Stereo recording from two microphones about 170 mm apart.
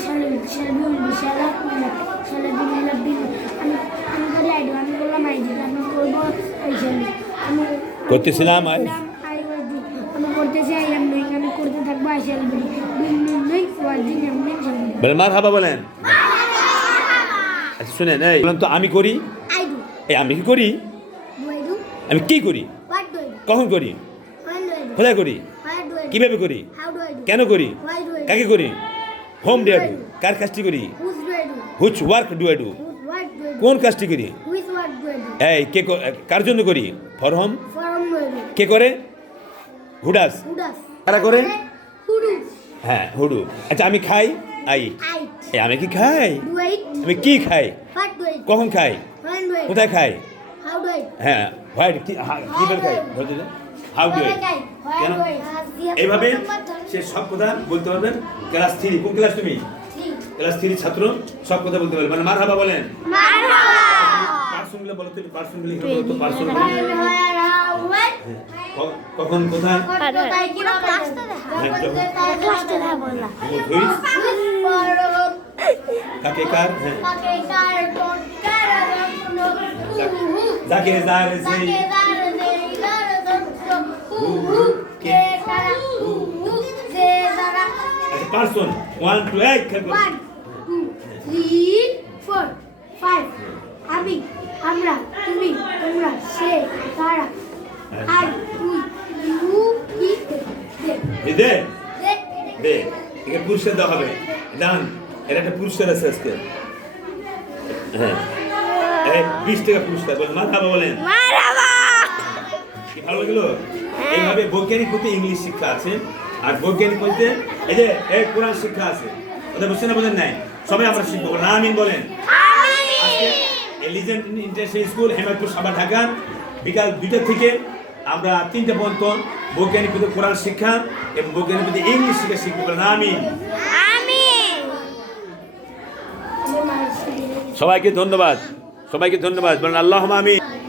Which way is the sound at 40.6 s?
25° left (ahead or behind).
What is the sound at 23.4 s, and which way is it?
A man's voice, 35° left (ahead or behind).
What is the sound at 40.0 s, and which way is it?
A man's voice, 40° left (ahead or behind).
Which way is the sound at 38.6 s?
45° left (ahead or behind).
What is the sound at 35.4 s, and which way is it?
A man's voice, 45° left (ahead or behind).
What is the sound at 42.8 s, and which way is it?
A man's voice, 30° left (ahead or behind).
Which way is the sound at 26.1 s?
45° left (ahead or behind).